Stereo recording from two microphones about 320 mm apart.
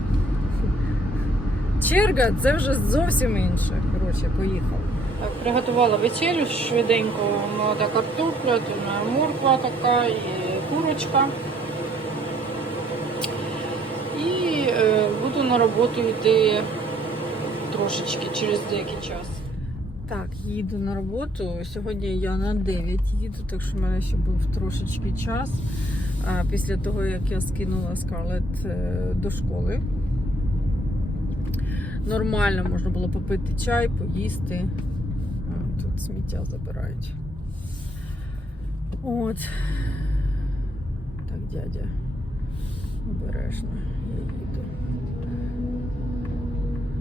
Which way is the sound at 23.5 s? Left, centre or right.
Centre.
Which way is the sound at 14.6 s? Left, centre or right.
Centre.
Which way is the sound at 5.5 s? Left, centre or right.
Centre.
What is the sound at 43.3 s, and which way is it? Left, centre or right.
Speech, centre.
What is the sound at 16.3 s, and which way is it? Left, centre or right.
Speech, centre.